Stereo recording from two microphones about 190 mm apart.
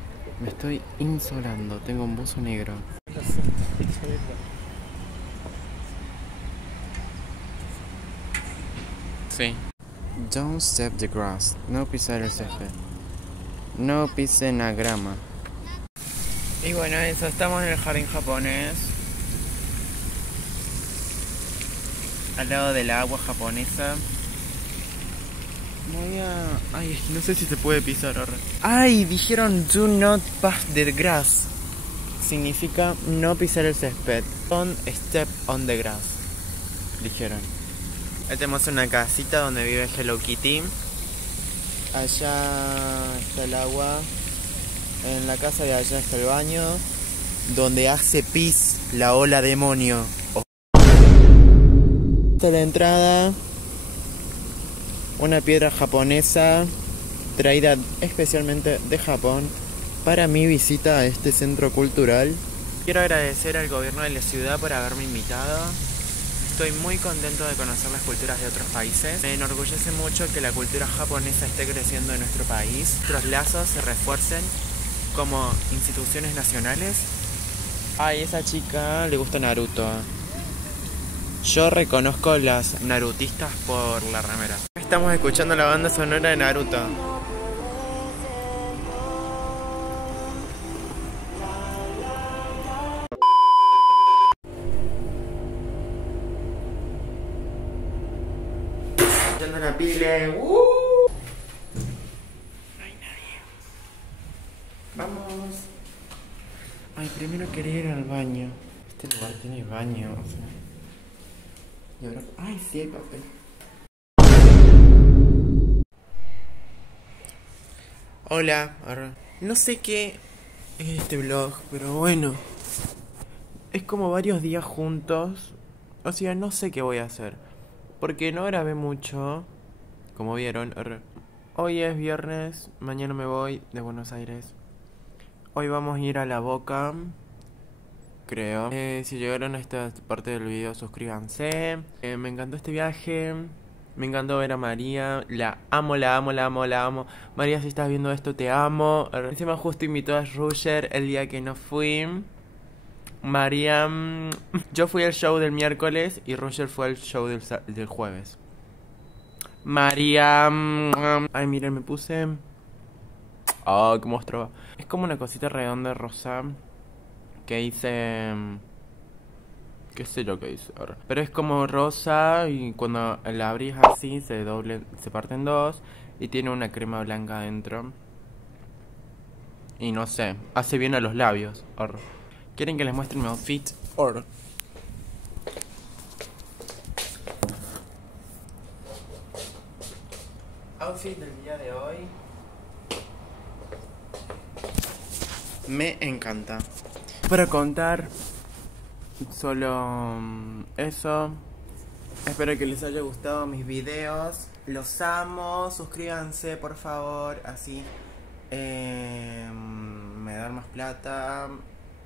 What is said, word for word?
Me estoy insolando, tengo un buzo negro. Sí. Don't step the grass. No pisar el césped. No pisen la grama. Y bueno, eso, estamos en el jardín japonés. Al lado del agua japonesa. Voy a... Ay, no sé si se puede pisar ahora. Ay, dijeron do not pass the grass. Significa no pisar el césped. Don't step on the grass, dijeron. Ahí tenemos una casita donde vive Hello Kitty. Allá está el agua. En la casa de allá está el baño, donde hace pis la ola demonio. Oh. Esta es la entrada. Una piedra japonesa traída especialmente de Japón para mi visita a este centro cultural. Quiero agradecer al gobierno de la ciudad por haberme invitado. Estoy muy contento de conocer las culturas de otros países. Me enorgullece mucho que la cultura japonesa esté creciendo en nuestro país. Nuestros lazos se refuercen como instituciones nacionales. Ay, esa chica le gusta Naruto. Yo reconozco las narutistas por la remera. Estamos escuchando la banda sonora de Naruto. Escuchando la pile. ¡Uh! No hay nadie. Vamos. Ay, primero quería ir al baño. Este lugar tiene baño, o sea. Y ahora... ¡Ay, sí hay papel! Hola, ahora... No sé qué es este vlog, pero bueno. Es como varios días juntos. O sea, no sé qué voy a hacer. Porque no grabé mucho. Como vieron. Hoy es viernes. Mañana me voy de Buenos Aires. Hoy vamos a ir a La Boca. Creo. Eh, si llegaron a esta parte del video, suscríbanse. Eh, me encantó este viaje. Me encantó ver a María. La amo, la amo, la amo, la amo. María, si estás viendo esto, te amo. Encima justo invitó a Roger el día que no fui. María... Yo fui al show del miércoles y Roger fue al show del, del jueves. María... Ay, miren, me puse... Oh, qué monstruo. Es como una cosita redonda rosa que hice... qué sé yo qué hice ahora. Pero es como rosa y cuando la abrís así se doble, se parte en dos. Y tiene una crema blanca adentro. Y no sé, hace bien a los labios. Or. ¿Quieren que les muestre mi outfit? Or. Outfit del día de hoy. Me encanta. Para contar solo eso. Espero que les haya gustado mis videos. Los amo. Suscríbanse por favor. Así eh, me dan más plata.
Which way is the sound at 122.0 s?
25° left (ahead or behind).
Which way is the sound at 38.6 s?
15° left (ahead or behind).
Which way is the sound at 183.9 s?
15° right (ahead or behind).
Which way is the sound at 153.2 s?
10° left (ahead or behind).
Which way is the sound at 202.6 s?
20° left (ahead or behind).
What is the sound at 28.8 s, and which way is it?
Speech, 15° left (ahead or behind).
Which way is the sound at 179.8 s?
5° left (ahead or behind).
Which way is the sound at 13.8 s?
5° right (ahead or behind).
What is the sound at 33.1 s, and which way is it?
Speech, 15° left (ahead or behind).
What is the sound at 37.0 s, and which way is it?
Speech, 10° right (ahead or behind).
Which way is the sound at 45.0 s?
30° right (ahead or behind).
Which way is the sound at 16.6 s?
Centre (ahead or behind).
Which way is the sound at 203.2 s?
10° left (ahead or behind).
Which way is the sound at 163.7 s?
Centre (ahead or behind).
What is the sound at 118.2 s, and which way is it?
Speech, 5° left (ahead or behind).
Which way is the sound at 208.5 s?
15° left (ahead or behind).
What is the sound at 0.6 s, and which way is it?
Speech, 10° left (ahead or behind).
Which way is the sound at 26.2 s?
20° right (ahead or behind).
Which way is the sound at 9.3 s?
5° left (ahead or behind).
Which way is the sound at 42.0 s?
25° right (ahead or behind).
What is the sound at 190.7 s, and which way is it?
A man's voice, centre (ahead or behind).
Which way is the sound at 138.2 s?
Centre (ahead or behind).